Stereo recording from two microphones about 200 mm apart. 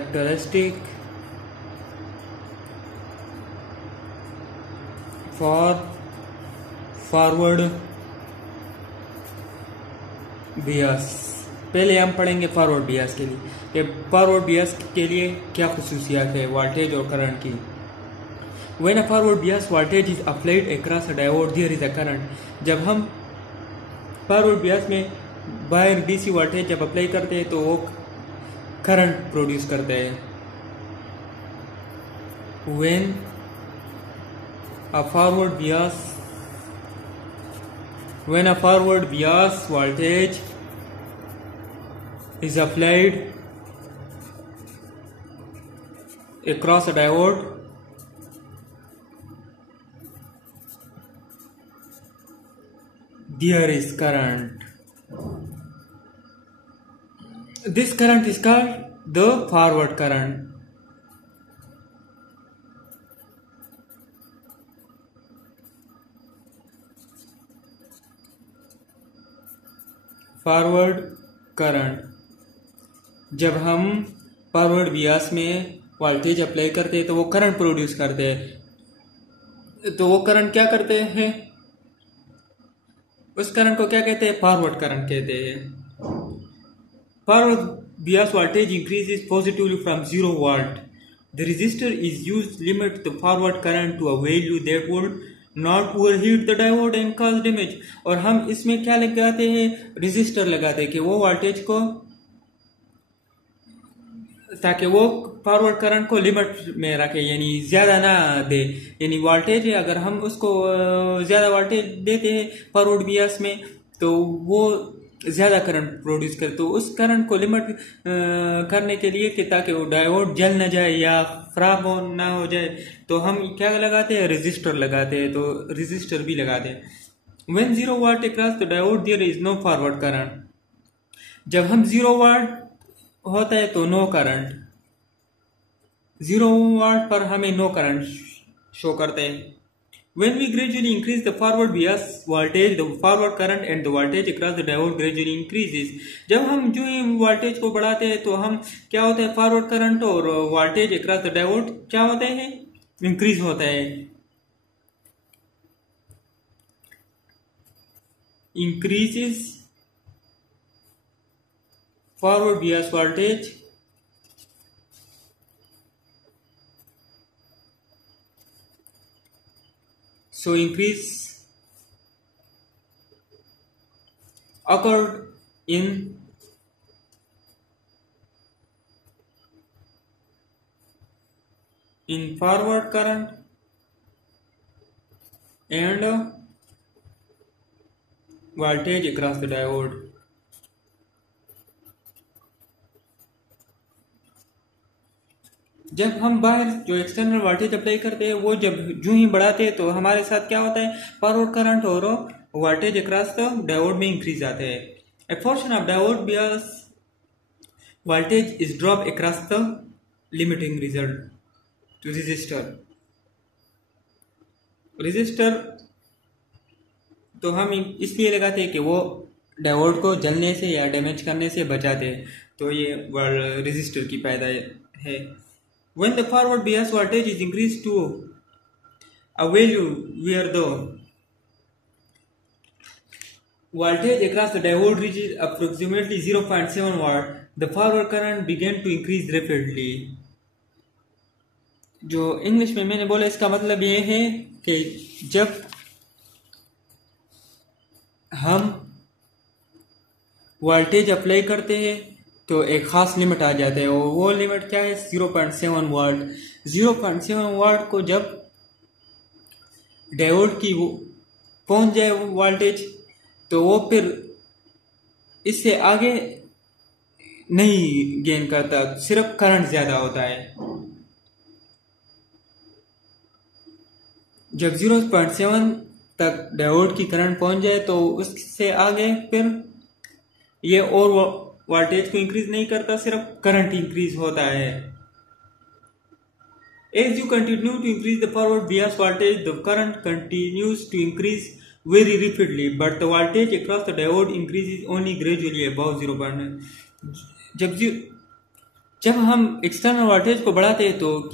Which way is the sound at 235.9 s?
35° left (ahead or behind).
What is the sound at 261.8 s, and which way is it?
Speech, 35° left (ahead or behind).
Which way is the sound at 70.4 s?
35° left (ahead or behind).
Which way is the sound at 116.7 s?
40° left (ahead or behind).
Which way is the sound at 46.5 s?
40° left (ahead or behind).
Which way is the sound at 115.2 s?
35° left (ahead or behind).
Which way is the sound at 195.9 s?
25° left (ahead or behind).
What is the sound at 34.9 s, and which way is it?
A man's voice, 40° left (ahead or behind).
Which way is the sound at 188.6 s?
35° left (ahead or behind).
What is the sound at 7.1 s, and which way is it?
Speech, 40° left (ahead or behind).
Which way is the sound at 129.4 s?
30° left (ahead or behind).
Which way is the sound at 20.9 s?
30° left (ahead or behind).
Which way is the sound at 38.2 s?
35° left (ahead or behind).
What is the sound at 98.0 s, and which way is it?
Speech, 35° left (ahead or behind).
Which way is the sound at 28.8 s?
35° left (ahead or behind).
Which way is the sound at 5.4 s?
40° left (ahead or behind).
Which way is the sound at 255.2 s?
35° left (ahead or behind).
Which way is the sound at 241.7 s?
30° left (ahead or behind).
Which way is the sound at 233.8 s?
30° left (ahead or behind).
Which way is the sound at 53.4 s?
35° left (ahead or behind).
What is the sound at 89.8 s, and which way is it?
Speech, 35° left (ahead or behind).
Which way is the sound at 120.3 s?
40° left (ahead or behind).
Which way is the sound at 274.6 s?
35° left (ahead or behind).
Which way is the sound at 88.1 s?
40° left (ahead or behind).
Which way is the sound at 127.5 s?
40° left (ahead or behind).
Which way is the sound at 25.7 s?
35° left (ahead or behind).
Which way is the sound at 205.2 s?
35° left (ahead or behind).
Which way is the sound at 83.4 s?
35° left (ahead or behind).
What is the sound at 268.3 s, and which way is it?
Speech, 35° left (ahead or behind).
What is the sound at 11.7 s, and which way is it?
Speech, 35° left (ahead or behind).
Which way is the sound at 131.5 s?
40° left (ahead or behind).